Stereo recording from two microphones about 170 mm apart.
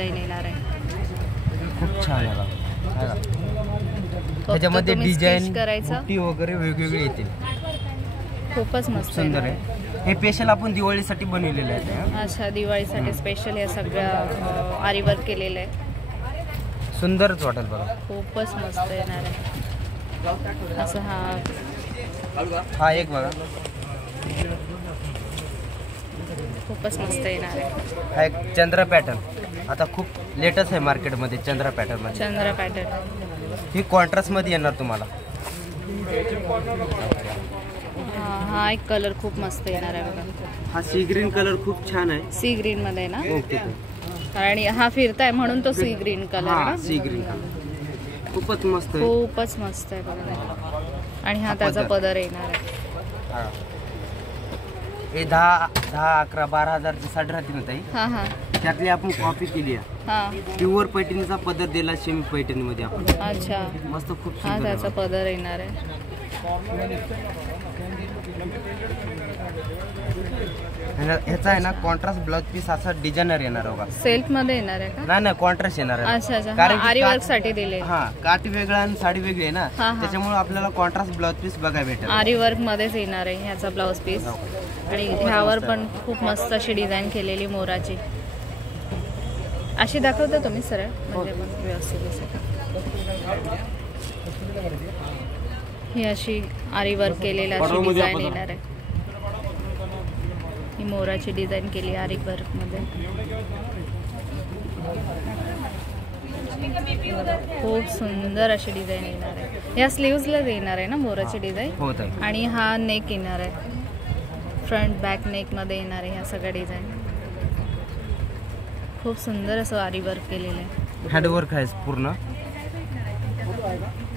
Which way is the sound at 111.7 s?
10° left (ahead or behind).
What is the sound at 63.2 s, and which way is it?
Speech, 5° left (ahead or behind).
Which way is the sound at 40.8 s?
10° left (ahead or behind).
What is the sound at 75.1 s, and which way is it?
Speech, 15° left (ahead or behind).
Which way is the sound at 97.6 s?
20° right (ahead or behind).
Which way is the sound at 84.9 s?
10° left (ahead or behind).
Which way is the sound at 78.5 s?
15° left (ahead or behind).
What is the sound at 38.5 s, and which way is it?
Speech, 5° left (ahead or behind).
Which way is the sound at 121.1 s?
15° left (ahead or behind).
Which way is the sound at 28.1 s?
5° left (ahead or behind).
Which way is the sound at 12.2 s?
5° left (ahead or behind).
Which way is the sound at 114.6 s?
Centre (ahead or behind).